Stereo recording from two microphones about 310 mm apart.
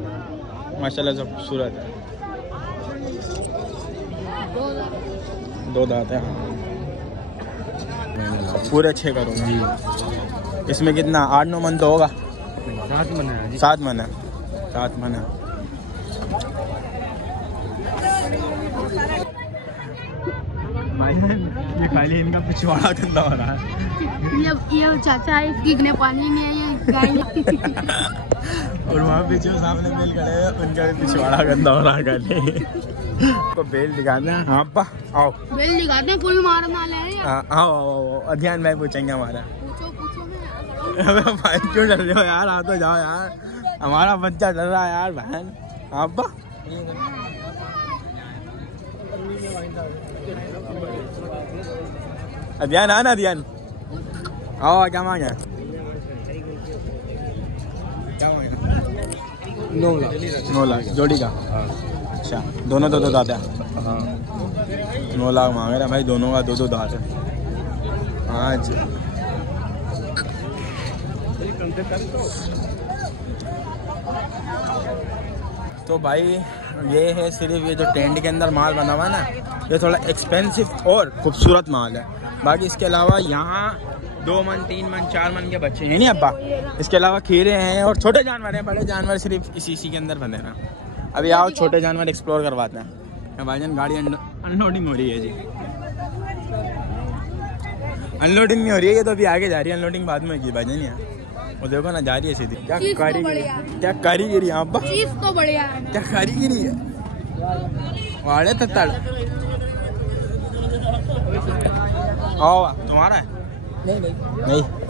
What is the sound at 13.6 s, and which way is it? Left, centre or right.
Speech, centre.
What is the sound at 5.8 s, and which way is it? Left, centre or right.
Speech, centre.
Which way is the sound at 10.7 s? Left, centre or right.
Centre.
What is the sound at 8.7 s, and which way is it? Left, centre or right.
Speech, centre.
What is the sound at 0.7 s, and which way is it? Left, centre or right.
A man's voice, centre.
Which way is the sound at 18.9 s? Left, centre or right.
Right.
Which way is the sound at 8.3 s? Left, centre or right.
Right.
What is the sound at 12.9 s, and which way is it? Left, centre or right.
Speech, right.